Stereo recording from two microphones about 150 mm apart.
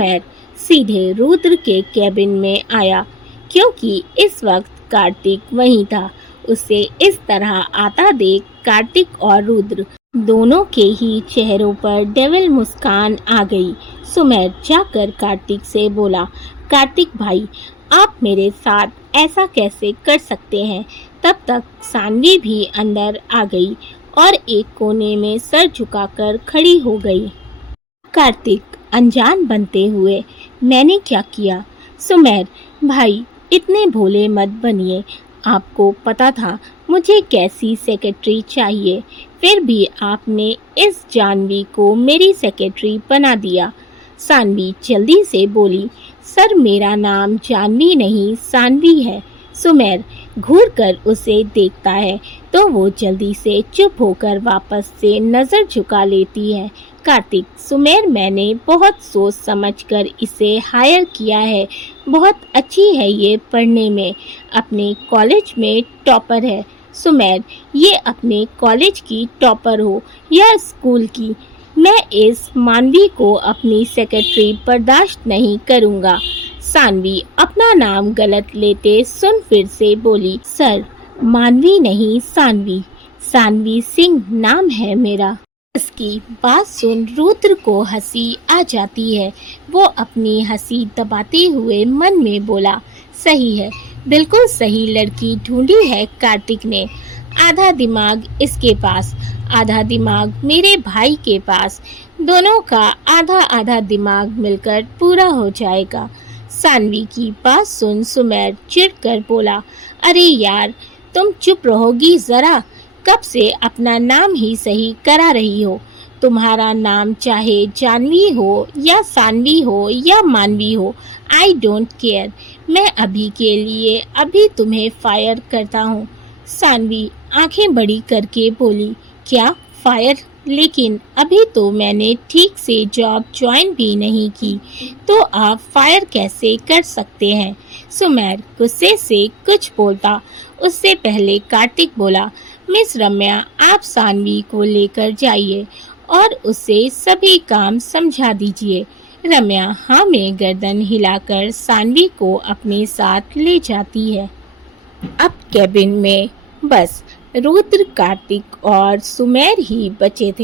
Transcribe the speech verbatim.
पैर सीधे रुद्र के कैबिन में आया, क्योंकि इस वक्त कार्तिक वहीं था। उसे इस तरह आता देख कार्तिक और रुद्र दोनों के ही चेहरों पर डेविल मुस्कान आ गई। सुमेर जाकर कार्तिक से बोला, कार्तिक भाई, आप मेरे साथ ऐसा कैसे कर सकते हैं? तब तक सानवी भी अंदर आ गई और एक कोने में सर झुकाकर खड़ी हो गई। कार्तिक अनजान बनते हुए, मैंने क्या किया? सुमेर भाई, इतने भोले मत बनिए। आपको पता था मुझे कैसी सेक्रेटरी चाहिए, फिर भी आपने इस जानवी को मेरी सेक्रेटरी बना दिया। सानवी जल्दी से बोली, सर मेरा नाम जानवी नहीं सानवी है। सुमेर घूर कर उसे देखता है तो वो जल्दी से चुप होकर वापस से नज़र झुका लेती है। कार्तिक, सुमेर मैंने बहुत सोच समझकर इसे हायर किया है। बहुत अच्छी है ये पढ़ने में, अपने कॉलेज में टॉपर है। सुमेर, ये अपने कॉलेज की टॉपर हो या स्कूल की, मैं इस मानवी को अपनी सेक्रेटरी बर्दाश्त नहीं करूँगा। सानवी अपना नाम गलत लेते सुन फिर से बोली, सर मानवी नहीं सानवी, सानवी सिंह नाम है मेरा। इसकी बात सुन रुद्र को हंसी आ जाती है। वो अपनी हंसी दबाते हुए मन में बोला, सही है, बिल्कुल सही लड़की ढूंढी है कार्तिक ने। आधा दिमाग इसके पास, आधा दिमाग मेरे भाई के पास, दोनों का आधा आधा दिमाग मिलकर पूरा हो जाएगा। सानवी की बात सुन सुमेर चिढ़कर बोला, अरे यार तुम चुप रहोगी ज़रा? कब से अपना नाम ही सही करा रही हो? तुम्हारा नाम चाहे जानवी हो या सानवी हो या मानवी हो, आई डोंट केयर। मैं अभी के लिए अभी तुम्हें फायर करता हूँ। सानवी आंखें बड़ी करके बोली, क्या फायर? लेकिन अभी तो मैंने ठीक से जॉब ज्वाइन भी नहीं की, तो आप फायर कैसे कर सकते हैं? सुमेर गुस्से से कुछ बोलता उससे पहले कार्तिक बोला, मिस रम्या, आप सानवी को लेकर जाइए और उसे सभी काम समझा दीजिए। रम्या हाँ में गर्दन हिलाकर सानवी को अपने साथ ले जाती है। अब कैबिन में बस रुद्र, कार्तिक और सुमेर ही बचे थे।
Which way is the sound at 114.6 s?
55° right (ahead or behind).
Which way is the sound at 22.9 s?
50° right (ahead or behind).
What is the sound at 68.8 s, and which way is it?
Speech, 50° right (ahead or behind).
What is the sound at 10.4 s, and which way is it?
A woman's voice, 45° right (ahead or behind).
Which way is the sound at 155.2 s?
75° right (ahead or behind).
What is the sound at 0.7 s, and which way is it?
A woman's voice, 55° right (ahead or behind).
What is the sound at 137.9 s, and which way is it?
A woman's voice, 55° right (ahead or behind).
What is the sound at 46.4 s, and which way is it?
A woman's voice, 55° right (ahead or behind).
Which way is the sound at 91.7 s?
60° right (ahead or behind).